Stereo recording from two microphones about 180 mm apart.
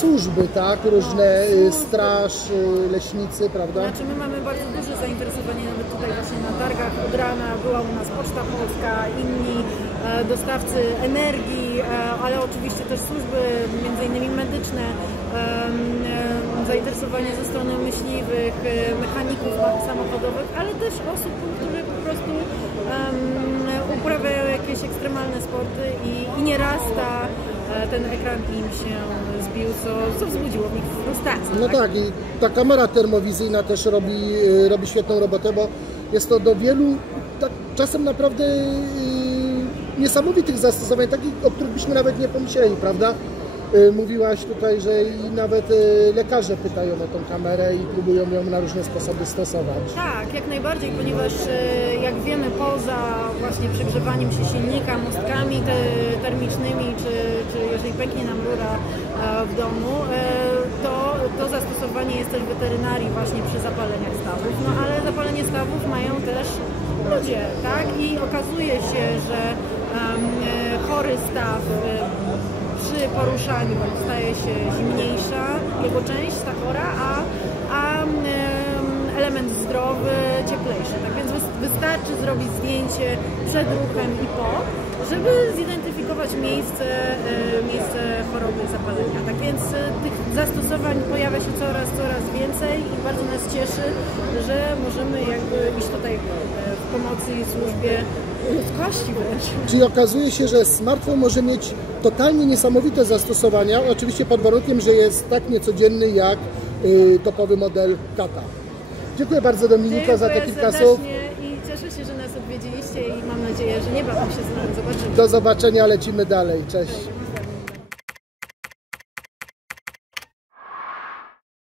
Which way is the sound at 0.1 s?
25° right (ahead or behind).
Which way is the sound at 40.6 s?
25° right (ahead or behind).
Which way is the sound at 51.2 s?
10° left (ahead or behind).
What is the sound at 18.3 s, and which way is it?
Speech, 10° left (ahead or behind).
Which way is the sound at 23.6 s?
10° left (ahead or behind).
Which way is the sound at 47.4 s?
25° right (ahead or behind).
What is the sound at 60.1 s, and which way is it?
Music, 10° left (ahead or behind).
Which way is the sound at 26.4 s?
10° left (ahead or behind).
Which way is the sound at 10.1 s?
10° left (ahead or behind).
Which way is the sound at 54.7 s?
10° left (ahead or behind).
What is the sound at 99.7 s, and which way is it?
Speech, 30° right (ahead or behind).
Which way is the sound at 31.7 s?
25° right (ahead or behind).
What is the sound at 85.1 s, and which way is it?
Speech, 10° left (ahead or behind).